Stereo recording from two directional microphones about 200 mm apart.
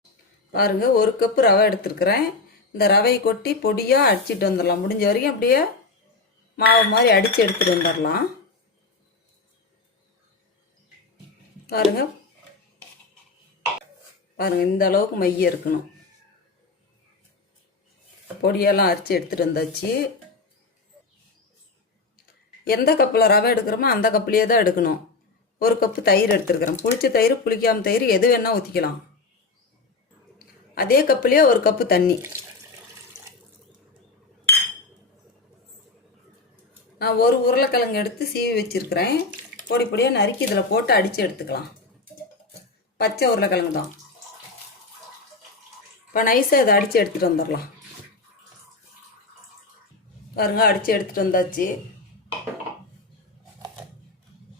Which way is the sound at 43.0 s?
55° left (ahead or behind).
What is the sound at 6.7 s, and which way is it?
Speech, 50° left (ahead or behind).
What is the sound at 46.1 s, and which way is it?
Speech, 45° left (ahead or behind).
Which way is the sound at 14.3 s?
50° left (ahead or behind).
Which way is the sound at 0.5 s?
50° left (ahead or behind).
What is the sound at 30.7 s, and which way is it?
Speech, 45° left (ahead or behind).